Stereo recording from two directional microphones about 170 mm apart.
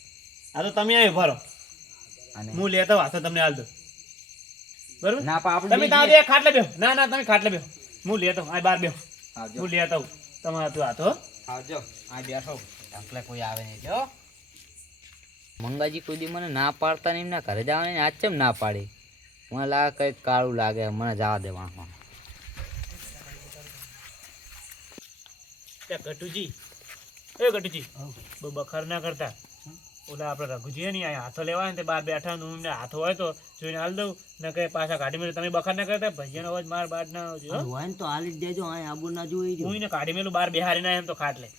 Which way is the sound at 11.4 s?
20° left (ahead or behind).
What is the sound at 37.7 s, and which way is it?
Speech, 20° right (ahead or behind).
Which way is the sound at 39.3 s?
5° right (ahead or behind).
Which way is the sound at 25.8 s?
5° right (ahead or behind).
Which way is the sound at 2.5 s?
25° right (ahead or behind).